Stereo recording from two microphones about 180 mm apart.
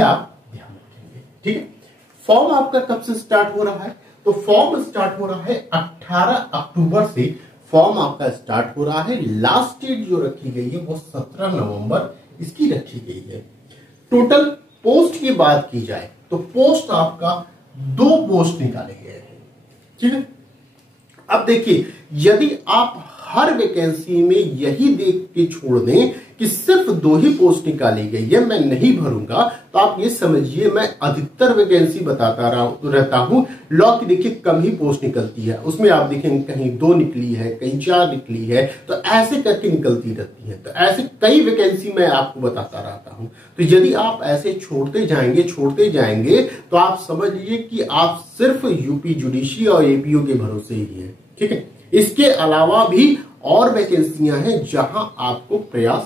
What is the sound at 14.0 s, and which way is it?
Speech, 15° right (ahead or behind).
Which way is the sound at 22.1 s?
5° right (ahead or behind).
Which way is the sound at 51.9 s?
10° right (ahead or behind).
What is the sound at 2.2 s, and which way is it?
Speech, 25° right (ahead or behind).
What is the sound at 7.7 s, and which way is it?
Speech, 25° right (ahead or behind).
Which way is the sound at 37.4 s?
10° right (ahead or behind).